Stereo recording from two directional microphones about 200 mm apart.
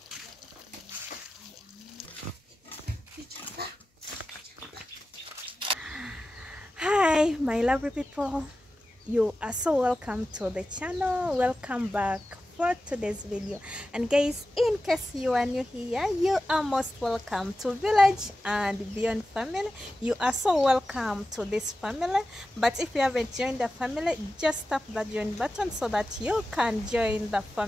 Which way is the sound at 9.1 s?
5° right (ahead or behind).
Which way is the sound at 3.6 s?
50° right (ahead or behind).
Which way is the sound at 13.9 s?
5° right (ahead or behind).